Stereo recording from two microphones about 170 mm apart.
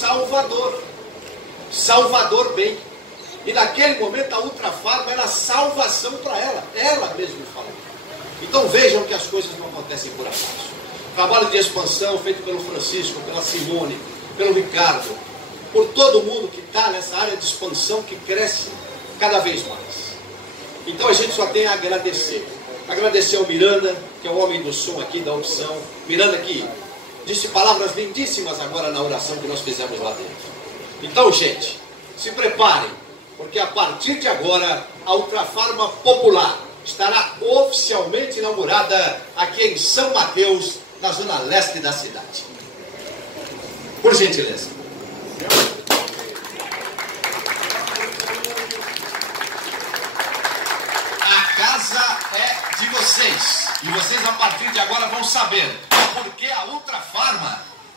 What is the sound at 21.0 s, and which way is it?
A man's voice, 35° right (ahead or behind).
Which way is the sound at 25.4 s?
35° right (ahead or behind).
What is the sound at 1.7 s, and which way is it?
Speech, 35° right (ahead or behind).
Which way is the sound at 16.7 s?
35° right (ahead or behind).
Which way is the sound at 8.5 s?
35° right (ahead or behind).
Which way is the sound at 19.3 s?
30° right (ahead or behind).